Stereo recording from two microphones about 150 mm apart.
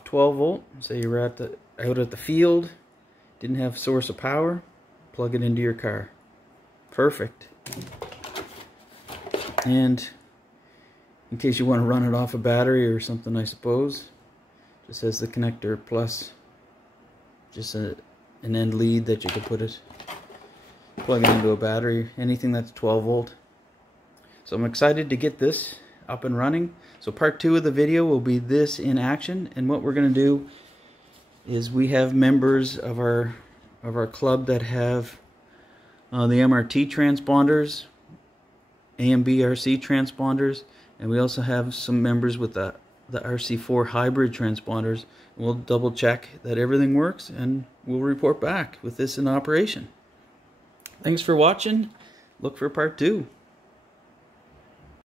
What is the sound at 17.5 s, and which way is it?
Speech, 25° left (ahead or behind).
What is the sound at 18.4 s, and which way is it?
Speech, 20° left (ahead or behind).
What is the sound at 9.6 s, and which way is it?
Speech, 20° left (ahead or behind).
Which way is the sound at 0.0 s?
15° left (ahead or behind).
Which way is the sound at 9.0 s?
35° left (ahead or behind).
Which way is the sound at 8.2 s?
35° left (ahead or behind).